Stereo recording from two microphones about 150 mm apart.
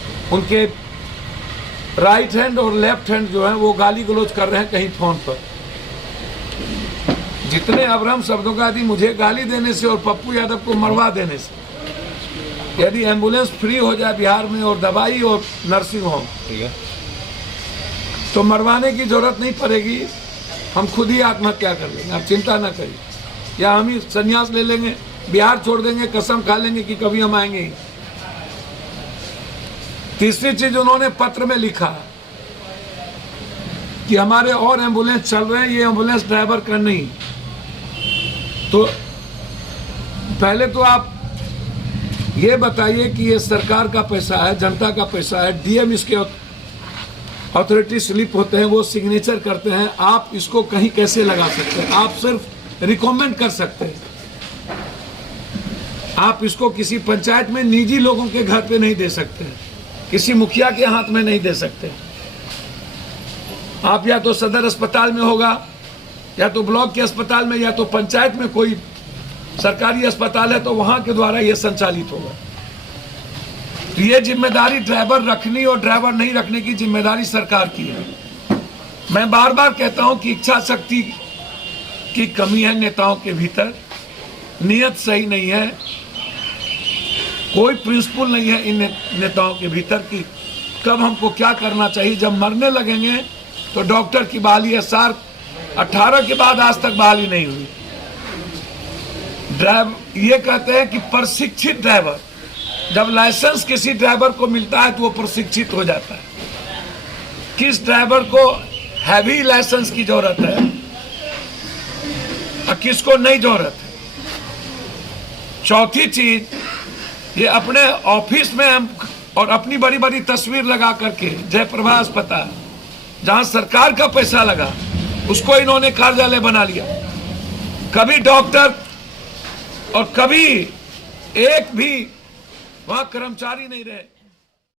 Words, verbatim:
उनके right hand और left hand जो है वो गाली गलौज कर रहे हैं कहीं फोन पर। जितने अभ्रम शब्दों का यदि मुझे गाली देने से और पप्पू यादव को मरवा देने से यदि एम्बुलेंस फ्री हो जाए बिहार में और दवाई और नर्सिंग होम, तो मरवाने की जरूरत नहीं पड़ेगी, हम खुद ही आत्महत्या कर लेंगे। आप चिंता ना करिए, या हम ही संन्यास ले लेंगे, बिहार छोड़ देंगे, कसम खा लेंगे कि कभी हम आएंगे ही। तीसरी चीज उन्होंने पत्र में लिखा कि हमारे और एम्बुलेंस चल रहे हैं, ये एम्बुलेंस ड्राइवर का नहीं। तो पहले तो आप ये बताइए कि ये सरकार का पैसा है, जनता का पैसा है, डीएम इसके अथॉरिटी स्लिप होते हैं, वो सिग्नेचर करते हैं, आप इसको कहीं कैसे लगा सकते हैं? आप सिर्फ रिकमेंड कर सकते हैं, आप इसको किसी पंचायत में निजी लोगों के घर पे नहीं दे सकते, किसी मुखिया के हाथ में नहीं दे सकते। आप या तो सदर अस्पताल में होगा, या तो ब्लॉक के अस्पताल में, या तो पंचायत में कोई सरकारी अस्पताल है तो वहां के द्वारा यह संचालित होगा। तो ये जिम्मेदारी ड्राइवर रखनी और ड्राइवर नहीं रखने की जिम्मेदारी सरकार की है। मैं बार बार कहता हूं कि इच्छा शक्ति की कमी है नेताओं के भीतर, नियत सही नहीं है, कोई प्रिंसिपल नहीं है इन नेताओं के भीतर कि कब हमको क्या करना चाहिए। जब मरने लगेंगे तो डॉक्टर की बहाली है, सार अठारह के बाद आज तक बहाली नहीं हुई। ड्राइवर ये कहते हैं कि प्रशिक्षित ड्राइवर, जब लाइसेंस किसी ड्राइवर को मिलता है तो वो प्रशिक्षित हो जाता है। किस ड्राइवर को हैवी लाइसेंस की जरूरत है और किसको नहीं जरूरत है। चौथी चीज, ये अपने ऑफिस में हम और अपनी बड़ी बड़ी तस्वीर लगा करके जयप्रभा अस्पताल जहां सरकार का पैसा लगा उसको इन्होंने कार्यालय बना लिया। कभी डॉक्टर और कभी एक भी वहां कर्मचारी नहीं रहे।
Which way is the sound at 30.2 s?
30° left (ahead or behind).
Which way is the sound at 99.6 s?
15° left (ahead or behind).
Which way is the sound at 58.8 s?
65° left (ahead or behind).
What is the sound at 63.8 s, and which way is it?
A man's voice, 20° left (ahead or behind).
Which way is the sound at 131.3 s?
15° left (ahead or behind).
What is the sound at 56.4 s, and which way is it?
Speech, 60° left (ahead or behind).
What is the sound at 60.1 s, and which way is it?
A man's voice, 20° left (ahead or behind).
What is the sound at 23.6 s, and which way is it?
A man's voice, 20° left (ahead or behind).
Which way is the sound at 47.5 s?
30° left (ahead or behind).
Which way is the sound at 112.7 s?
15° left (ahead or behind).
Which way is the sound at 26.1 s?
25° left (ahead or behind).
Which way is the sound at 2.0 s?
25° left (ahead or behind).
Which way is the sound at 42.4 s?
30° left (ahead or behind).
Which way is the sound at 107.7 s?
15° left (ahead or behind).